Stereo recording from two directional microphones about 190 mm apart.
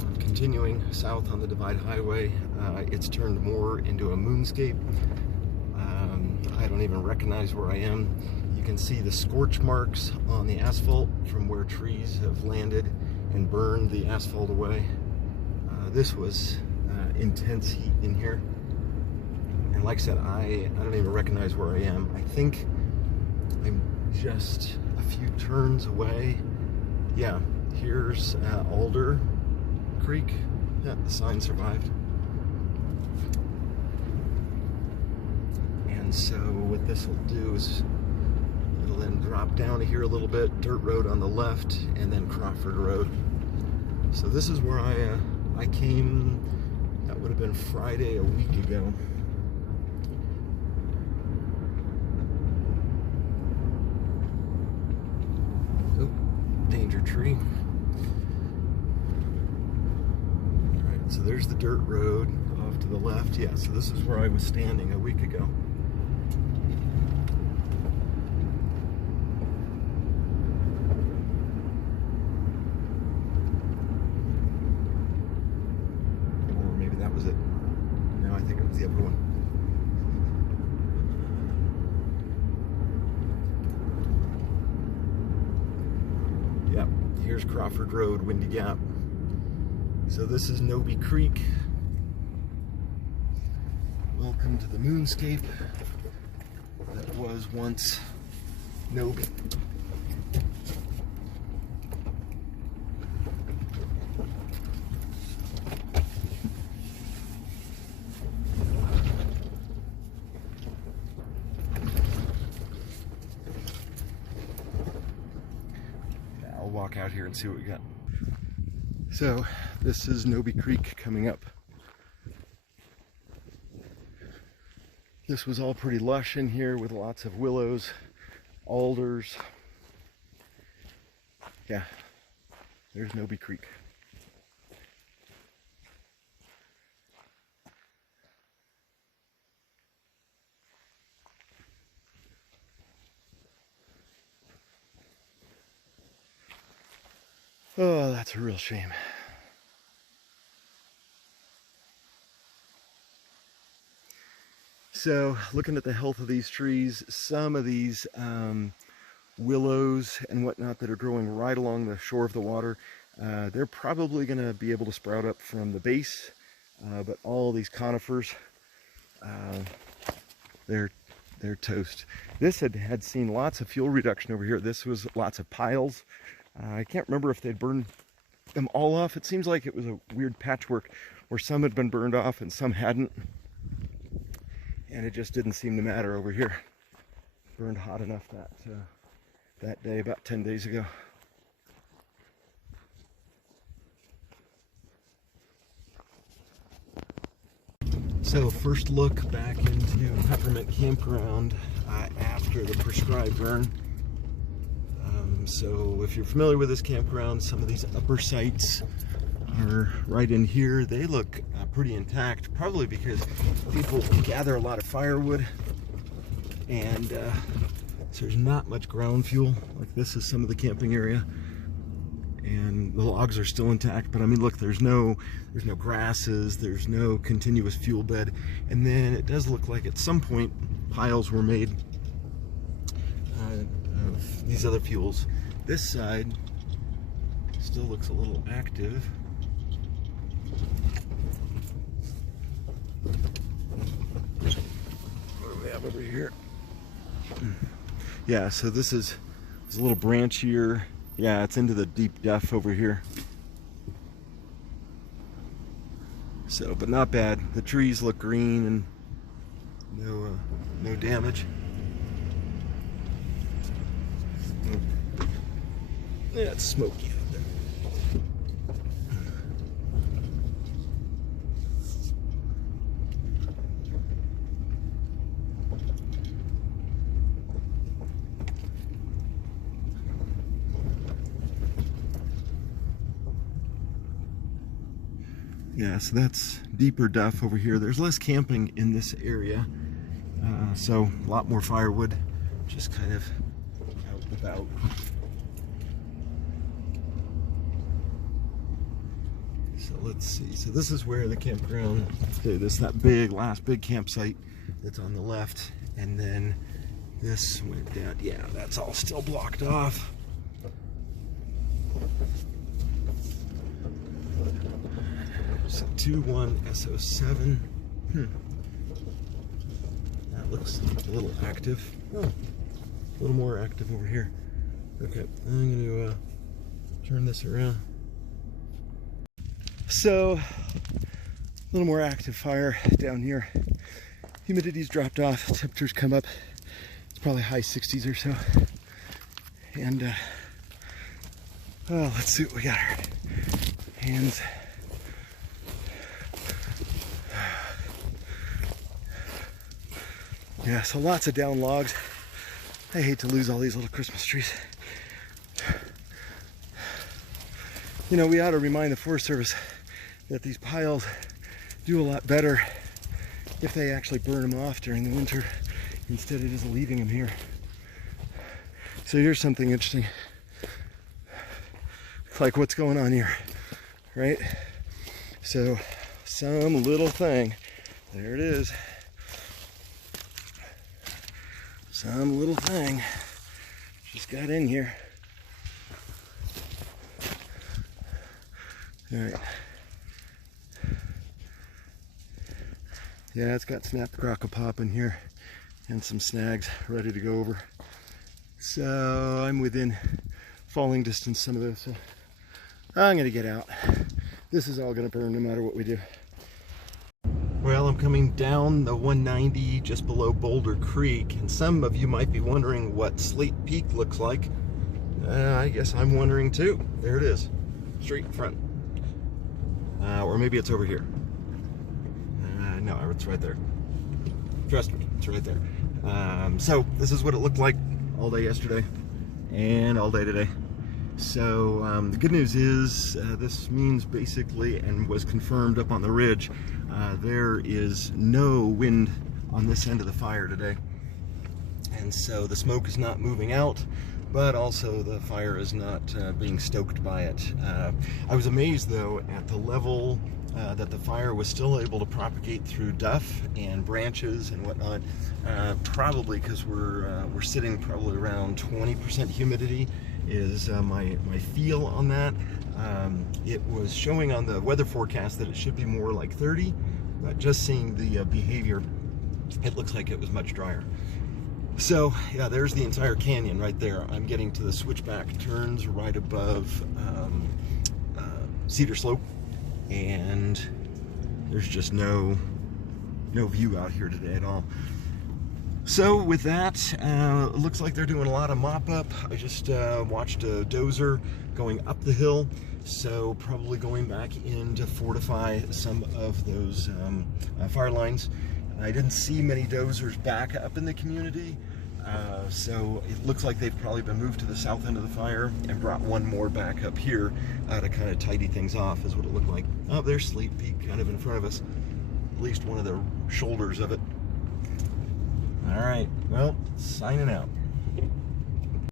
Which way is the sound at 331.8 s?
Centre (ahead or behind).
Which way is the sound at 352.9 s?
Centre (ahead or behind).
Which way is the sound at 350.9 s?
15° right (ahead or behind).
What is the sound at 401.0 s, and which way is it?
Speech, centre (ahead or behind).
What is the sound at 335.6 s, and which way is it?
Speech, 10° right (ahead or behind).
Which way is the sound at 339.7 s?
5° left (ahead or behind).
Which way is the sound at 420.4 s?
10° right (ahead or behind).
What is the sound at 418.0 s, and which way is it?
Speech, 5° left (ahead or behind).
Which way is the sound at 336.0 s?
30° right (ahead or behind).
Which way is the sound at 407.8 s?
Centre (ahead or behind).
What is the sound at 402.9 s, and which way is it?
Speech, 5° right (ahead or behind).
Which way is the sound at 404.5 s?
15° right (ahead or behind).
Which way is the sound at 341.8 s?
5° left (ahead or behind).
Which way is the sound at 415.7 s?
10° left (ahead or behind).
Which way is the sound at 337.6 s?
15° right (ahead or behind).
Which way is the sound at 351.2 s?
Centre (ahead or behind).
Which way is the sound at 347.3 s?
5° left (ahead or behind).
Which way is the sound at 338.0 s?
Centre (ahead or behind).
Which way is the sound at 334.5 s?
Centre (ahead or behind).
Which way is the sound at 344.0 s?
5° right (ahead or behind).